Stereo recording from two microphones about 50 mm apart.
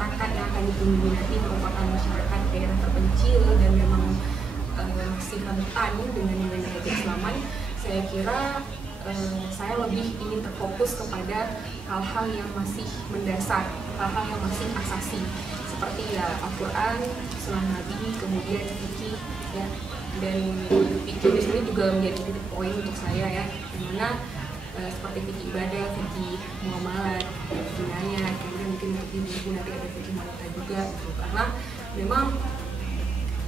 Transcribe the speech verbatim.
akan yang akan dikunjungi nanti merupakan masyarakat daerah terpencil dan memang uh, masih rentan dengan nilai-nilai keislaman. Saya kira uh, saya lebih ingin terfokus kepada hal-hal yang masih mendasar, hal-hal yang masih asasi, seperti ya Al-Quran, Sunnah Nabi, kemudian fikih, ya. Dan fikih di sini juga menjadi titik poin untuk saya, ya, dimana uh, seperti fikih ibadah, fikih muamalat, dunia, kemudian mungkin untuk ibu-ibu nanti ada fikih wanita juga, gitu. Karena memang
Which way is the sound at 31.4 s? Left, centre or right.
Centre.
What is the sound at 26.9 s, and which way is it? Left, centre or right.
Speech, centre.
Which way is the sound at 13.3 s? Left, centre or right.
Centre.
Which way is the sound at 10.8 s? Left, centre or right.
Centre.